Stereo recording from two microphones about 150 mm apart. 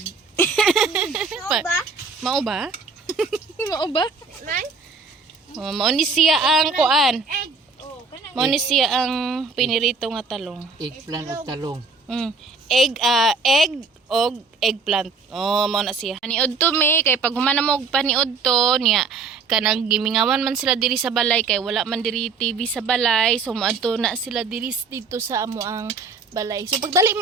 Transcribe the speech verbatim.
Mao ba? Mao ba? Mao ba? Man? Oh, mao ni siya ang kuan. Mao ni siya ang pinirito nga talong. Eggplant o talong. Mm. Egg uh, egg og eggplant. Oh, mao na siya. Paniod to me kay pag humana mo og paniod to niya kanang gimingawan man sila diri sa balay kay wala man diri T V sa balay. So maadto na sila diri dito sa amo ang balay. So pagdali mo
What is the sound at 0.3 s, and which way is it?
Speech, 10° left (ahead or behind).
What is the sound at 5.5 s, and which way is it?
Speech, centre (ahead or behind).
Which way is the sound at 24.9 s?
15° right (ahead or behind).